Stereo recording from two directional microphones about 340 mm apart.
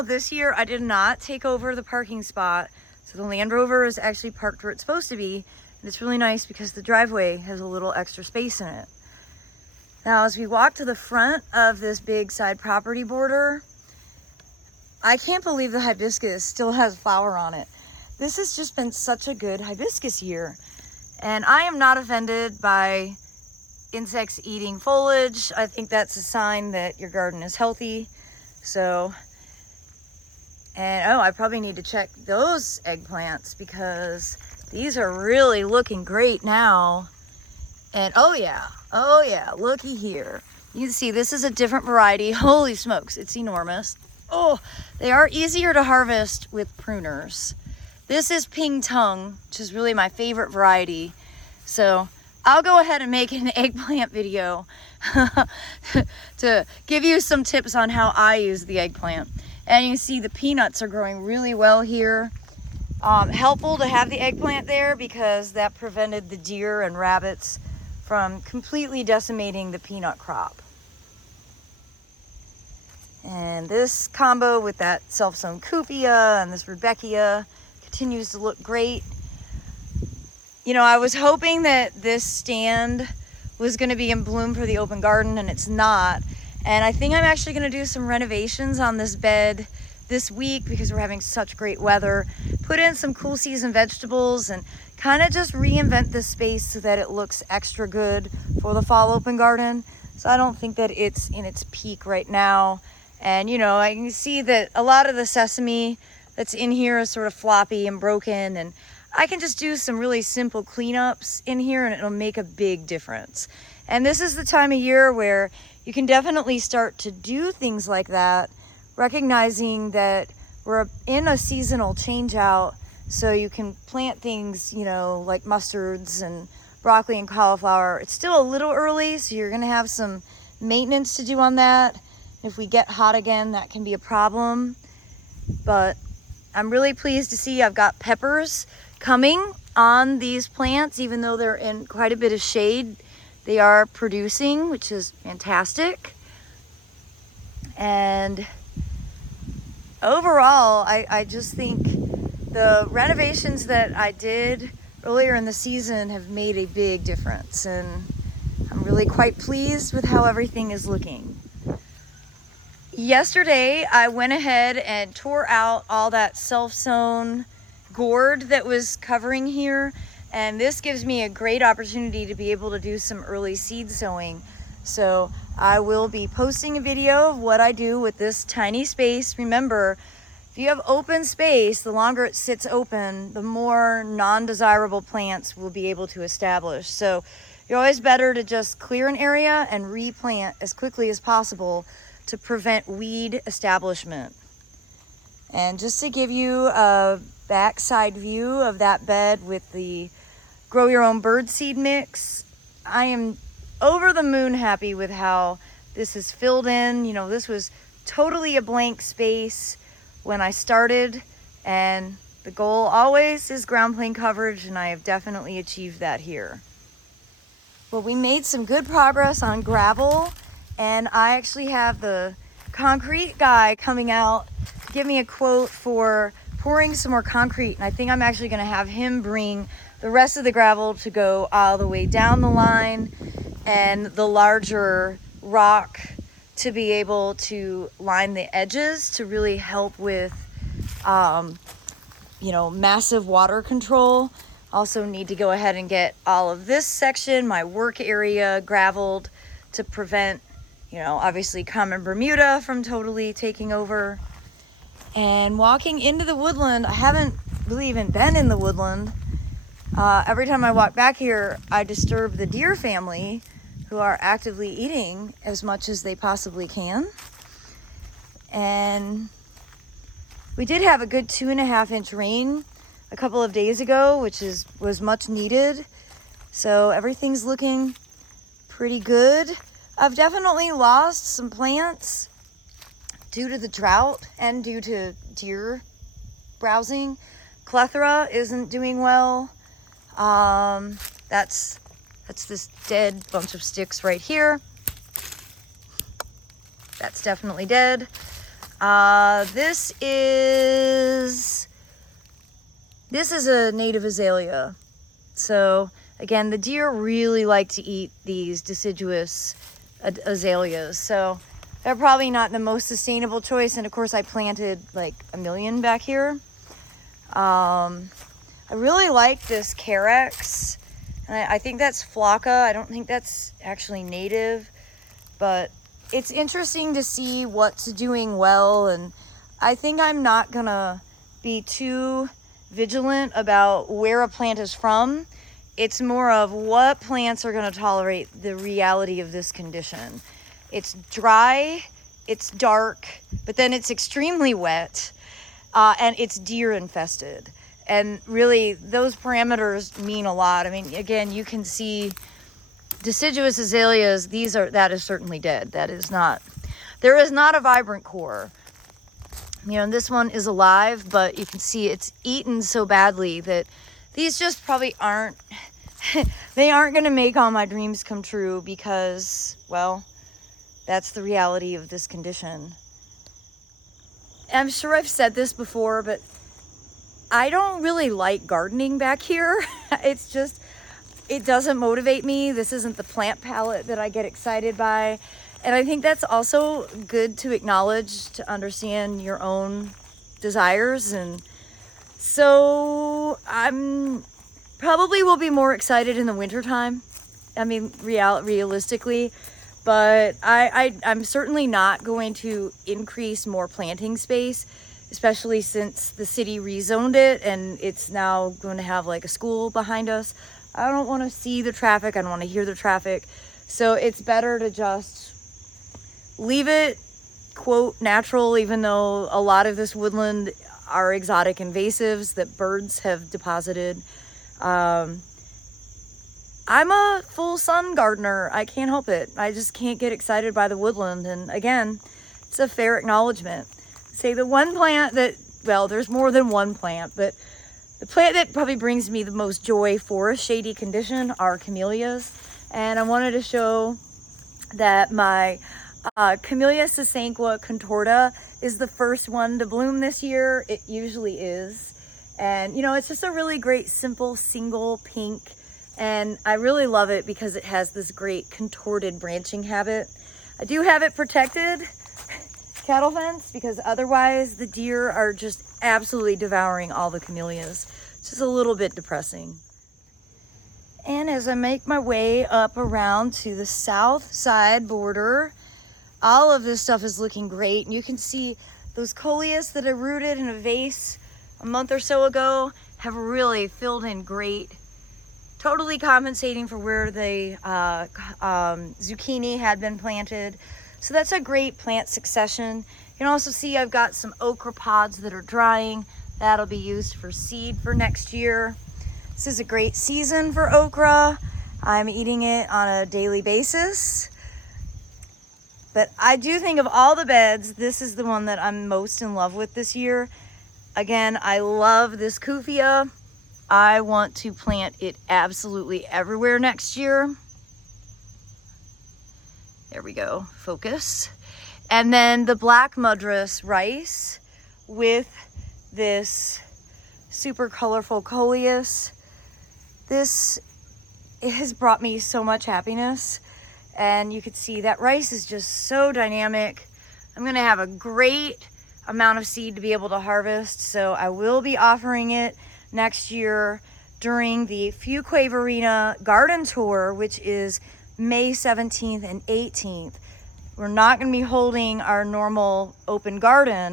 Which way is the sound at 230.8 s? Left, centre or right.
Centre.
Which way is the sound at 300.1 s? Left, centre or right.
Centre.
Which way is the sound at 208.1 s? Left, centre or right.
Centre.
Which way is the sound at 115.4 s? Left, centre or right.
Centre.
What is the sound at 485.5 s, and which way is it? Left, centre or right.
A child's voice, centre.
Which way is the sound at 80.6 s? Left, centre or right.
Centre.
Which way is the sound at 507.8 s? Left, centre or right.
Centre.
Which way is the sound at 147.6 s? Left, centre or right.
Centre.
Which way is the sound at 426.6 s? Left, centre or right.
Centre.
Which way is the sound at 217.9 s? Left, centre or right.
Centre.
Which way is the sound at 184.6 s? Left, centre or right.
Centre.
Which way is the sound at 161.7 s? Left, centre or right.
Centre.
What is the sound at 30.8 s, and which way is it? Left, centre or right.
Speech, centre.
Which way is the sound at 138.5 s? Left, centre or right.
Centre.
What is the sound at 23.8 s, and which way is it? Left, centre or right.
Speech, centre.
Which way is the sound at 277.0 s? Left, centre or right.
Centre.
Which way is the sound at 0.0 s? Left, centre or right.
Centre.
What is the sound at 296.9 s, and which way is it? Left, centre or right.
Speech, centre.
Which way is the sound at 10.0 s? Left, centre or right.
Centre.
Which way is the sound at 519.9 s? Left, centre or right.
Centre.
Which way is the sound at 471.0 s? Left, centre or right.
Centre.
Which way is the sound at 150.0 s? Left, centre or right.
Centre.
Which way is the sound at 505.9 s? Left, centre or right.
Centre.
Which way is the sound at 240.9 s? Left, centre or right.
Centre.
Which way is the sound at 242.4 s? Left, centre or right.
Centre.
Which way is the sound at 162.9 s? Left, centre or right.
Centre.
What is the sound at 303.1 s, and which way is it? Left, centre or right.
Speech, centre.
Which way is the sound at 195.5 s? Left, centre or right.
Centre.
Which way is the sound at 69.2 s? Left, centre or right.
Centre.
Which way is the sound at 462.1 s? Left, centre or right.
Centre.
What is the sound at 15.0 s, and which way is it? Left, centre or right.
A woman's voice, centre.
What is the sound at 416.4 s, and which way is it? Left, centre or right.
Speech, centre.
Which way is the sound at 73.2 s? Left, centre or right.
Centre.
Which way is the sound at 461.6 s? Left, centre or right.
Centre.